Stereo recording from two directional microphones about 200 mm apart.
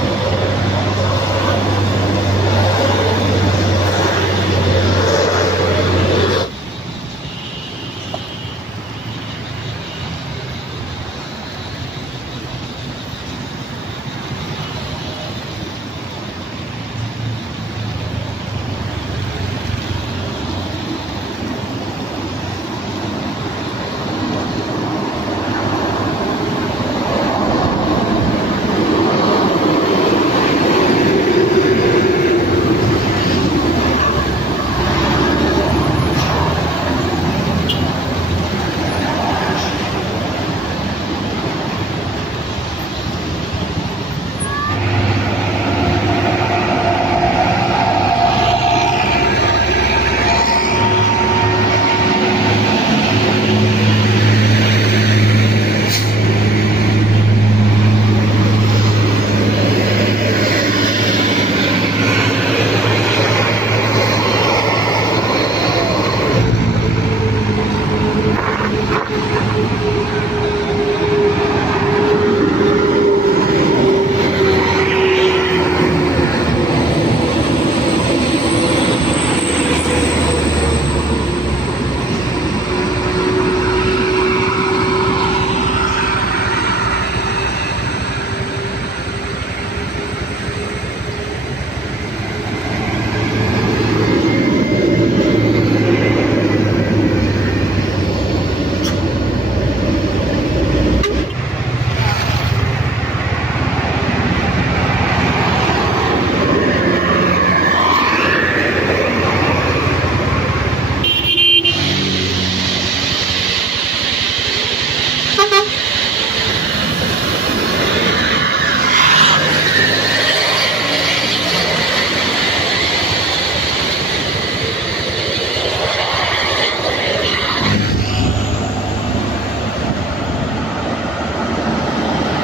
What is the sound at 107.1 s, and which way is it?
Vehicle, 50° right (ahead or behind).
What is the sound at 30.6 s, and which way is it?
Train, 35° left (ahead or behind).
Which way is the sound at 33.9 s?
35° left (ahead or behind).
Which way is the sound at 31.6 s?
45° left (ahead or behind).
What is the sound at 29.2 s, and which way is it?
Train, 30° left (ahead or behind).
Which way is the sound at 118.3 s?
60° right (ahead or behind).